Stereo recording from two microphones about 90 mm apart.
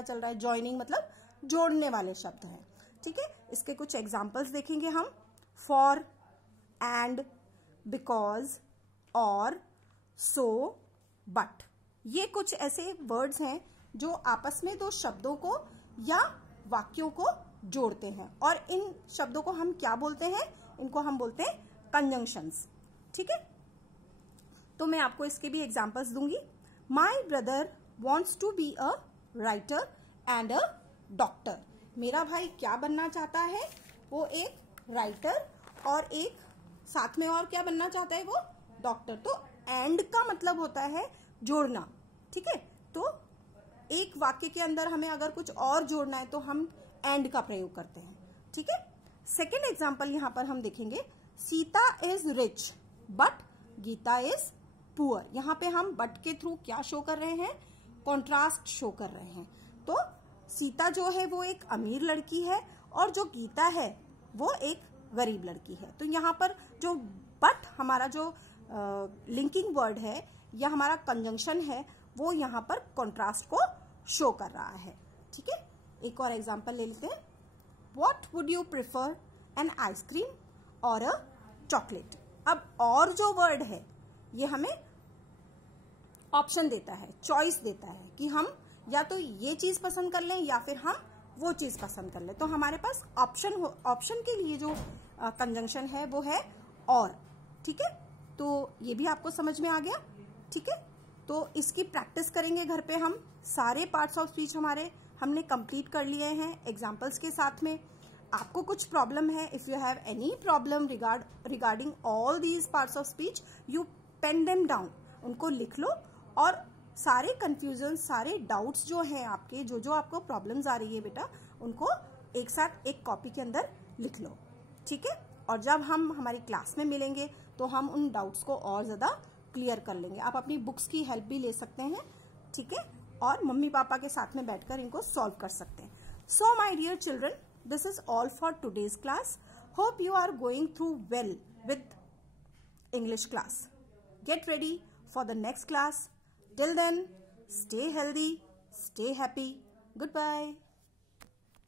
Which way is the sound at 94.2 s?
40° left (ahead or behind).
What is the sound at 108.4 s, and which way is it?
A woman's voice, 35° left (ahead or behind).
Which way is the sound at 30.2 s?
60° left (ahead or behind).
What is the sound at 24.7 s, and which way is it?
A woman's voice, 30° left (ahead or behind).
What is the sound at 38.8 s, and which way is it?
A woman's voice, 50° left (ahead or behind).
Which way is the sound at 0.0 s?
45° left (ahead or behind).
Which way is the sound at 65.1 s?
35° left (ahead or behind).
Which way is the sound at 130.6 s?
55° left (ahead or behind).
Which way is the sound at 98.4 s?
50° left (ahead or behind).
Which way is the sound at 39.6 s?
35° left (ahead or behind).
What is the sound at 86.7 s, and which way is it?
A woman's voice, 35° left (ahead or behind).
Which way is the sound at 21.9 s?
30° left (ahead or behind).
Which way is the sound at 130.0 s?
40° left (ahead or behind).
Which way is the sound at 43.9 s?
35° left (ahead or behind).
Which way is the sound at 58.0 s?
70° left (ahead or behind).